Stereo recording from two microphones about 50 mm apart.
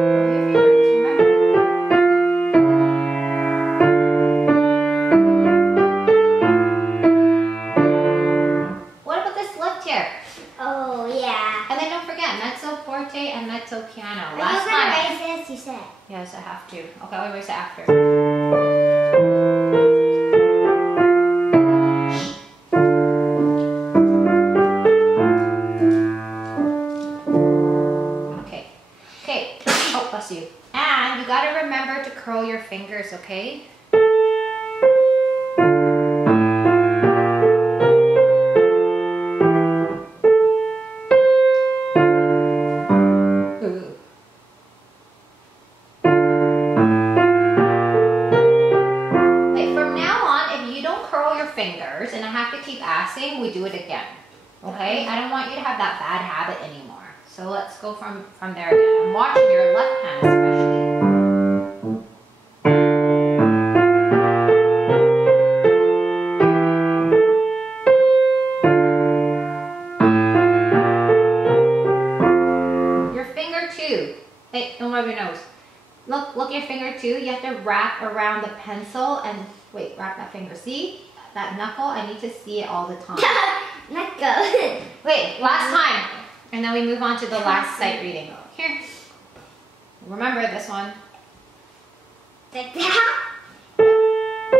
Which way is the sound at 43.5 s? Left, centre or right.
Centre.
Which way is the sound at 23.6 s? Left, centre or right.
Centre.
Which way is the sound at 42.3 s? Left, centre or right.
Centre.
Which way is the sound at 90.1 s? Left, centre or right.
Centre.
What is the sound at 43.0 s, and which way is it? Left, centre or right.
Music, centre.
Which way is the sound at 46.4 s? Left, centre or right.
Centre.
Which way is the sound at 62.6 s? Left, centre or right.
Centre.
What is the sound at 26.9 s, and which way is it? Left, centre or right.
Music, centre.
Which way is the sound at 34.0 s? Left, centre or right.
Centre.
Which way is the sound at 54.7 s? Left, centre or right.
Centre.